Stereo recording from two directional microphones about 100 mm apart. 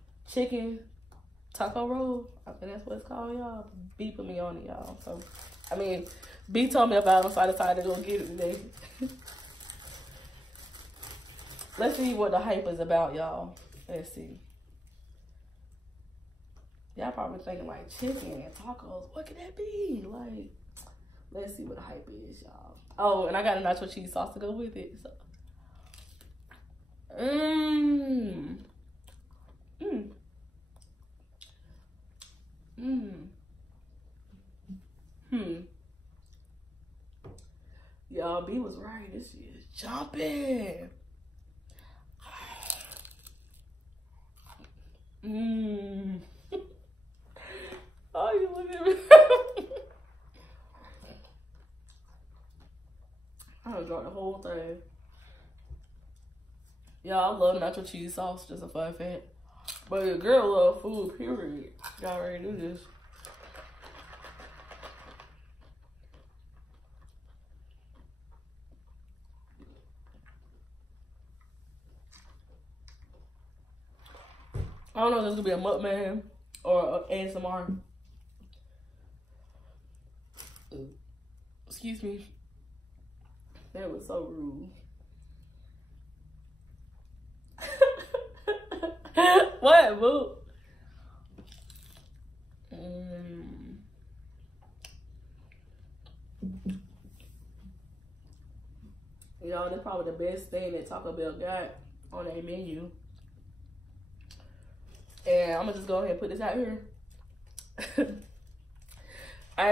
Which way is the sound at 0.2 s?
15° right (ahead or behind).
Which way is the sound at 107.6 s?
5° right (ahead or behind).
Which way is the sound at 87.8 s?
20° right (ahead or behind).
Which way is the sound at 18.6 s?
10° right (ahead or behind).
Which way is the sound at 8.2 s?
40° right (ahead or behind).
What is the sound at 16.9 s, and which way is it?
Speech, 5° right (ahead or behind).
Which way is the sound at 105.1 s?
5° right (ahead or behind).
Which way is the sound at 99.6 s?
20° right (ahead or behind).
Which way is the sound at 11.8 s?
10° right (ahead or behind).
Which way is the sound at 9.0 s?
45° right (ahead or behind).